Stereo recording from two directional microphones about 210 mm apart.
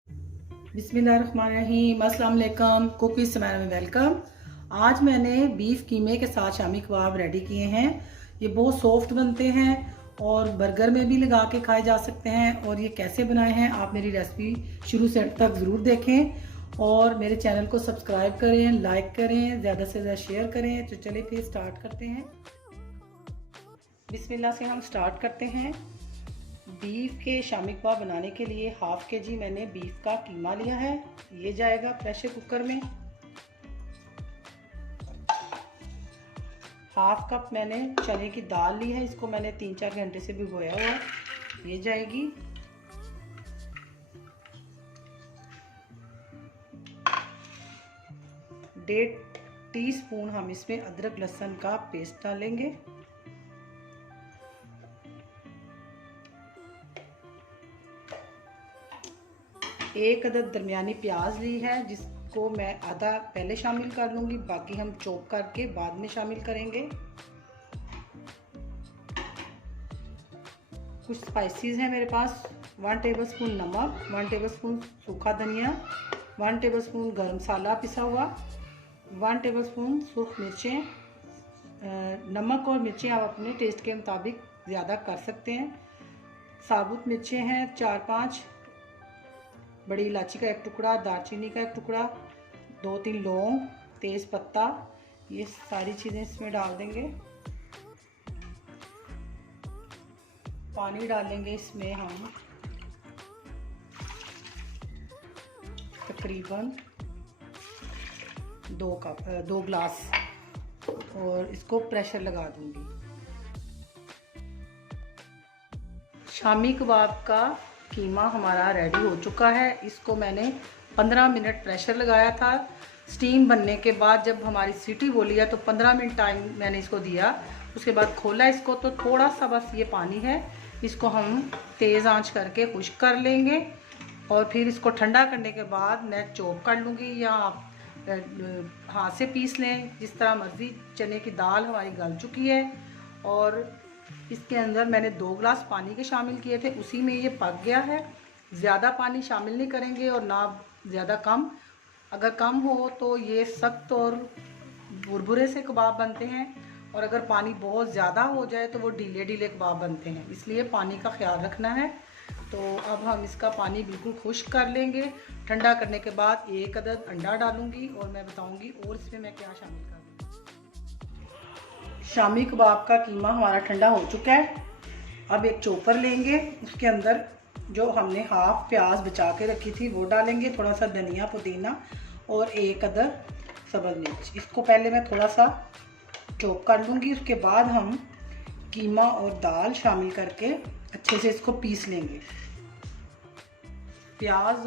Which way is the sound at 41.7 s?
40° right (ahead or behind).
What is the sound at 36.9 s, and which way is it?
Speech, 40° right (ahead or behind).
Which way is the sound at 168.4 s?
60° left (ahead or behind).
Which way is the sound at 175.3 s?
45° right (ahead or behind).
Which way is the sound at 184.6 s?
45° right (ahead or behind).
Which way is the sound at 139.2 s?
50° left (ahead or behind).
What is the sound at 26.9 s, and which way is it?
Speech, 40° right (ahead or behind).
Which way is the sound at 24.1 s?
35° right (ahead or behind).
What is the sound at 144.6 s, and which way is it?
Speech, 55° left (ahead or behind).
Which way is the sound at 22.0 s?
40° right (ahead or behind).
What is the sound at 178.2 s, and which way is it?
Speech, 50° right (ahead or behind).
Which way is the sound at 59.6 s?
35° right (ahead or behind).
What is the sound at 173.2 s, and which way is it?
Speech, 40° right (ahead or behind).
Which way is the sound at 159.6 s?
55° left (ahead or behind).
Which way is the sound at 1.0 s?
45° right (ahead or behind).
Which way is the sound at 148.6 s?
55° left (ahead or behind).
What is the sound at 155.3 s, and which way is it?
Speech, 55° left (ahead or behind).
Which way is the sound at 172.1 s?
40° right (ahead or behind).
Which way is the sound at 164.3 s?
55° left (ahead or behind).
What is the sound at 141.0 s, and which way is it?
Speech, 55° left (ahead or behind).